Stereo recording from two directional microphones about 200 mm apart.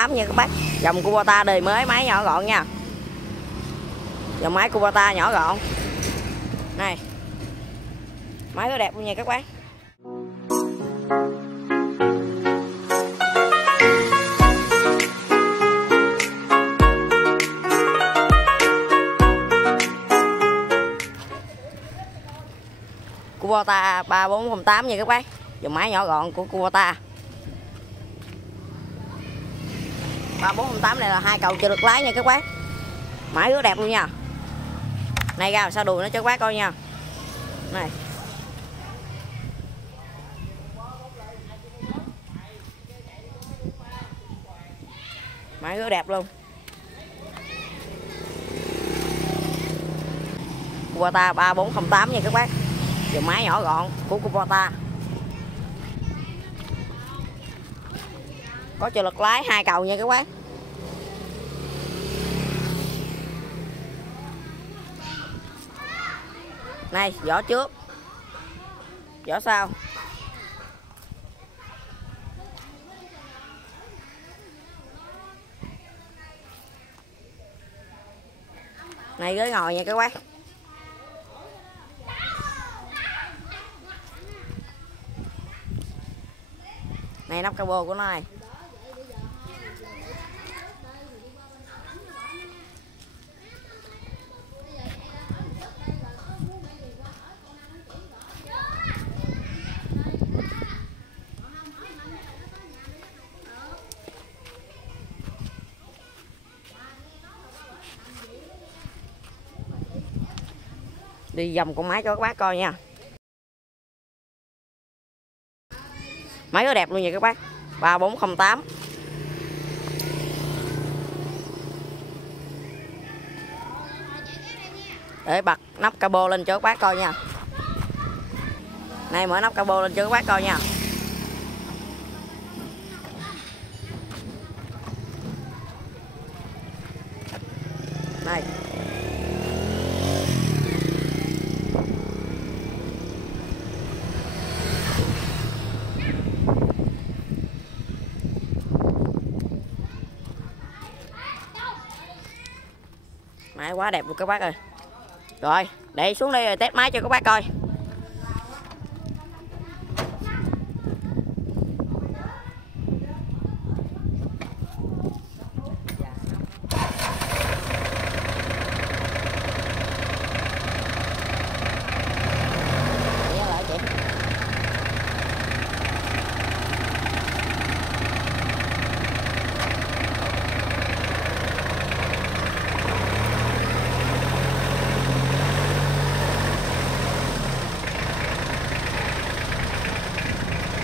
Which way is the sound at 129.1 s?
10° right (ahead or behind).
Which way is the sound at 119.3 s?
50° left (ahead or behind).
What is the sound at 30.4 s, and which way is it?
Speech, centre (ahead or behind).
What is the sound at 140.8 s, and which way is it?
Vehicle, 55° right (ahead or behind).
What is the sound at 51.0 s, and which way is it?
Speech, 5° right (ahead or behind).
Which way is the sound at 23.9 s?
5° right (ahead or behind).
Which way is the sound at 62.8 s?
35° left (ahead or behind).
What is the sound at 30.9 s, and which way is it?
Speech, 15° right (ahead or behind).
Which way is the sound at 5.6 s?
45° left (ahead or behind).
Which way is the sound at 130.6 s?
45° left (ahead or behind).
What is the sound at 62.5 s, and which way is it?
Vehicle, 15° left (ahead or behind).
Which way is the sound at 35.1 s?
Centre (ahead or behind).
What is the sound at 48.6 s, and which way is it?
Vehicle, 50° left (ahead or behind).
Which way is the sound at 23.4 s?
5° right (ahead or behind).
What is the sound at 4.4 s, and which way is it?
Speech, 10° right (ahead or behind).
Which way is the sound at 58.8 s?
10° left (ahead or behind).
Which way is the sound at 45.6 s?
5° left (ahead or behind).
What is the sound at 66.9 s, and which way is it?
Speech, 10° right (ahead or behind).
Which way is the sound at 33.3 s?
10° right (ahead or behind).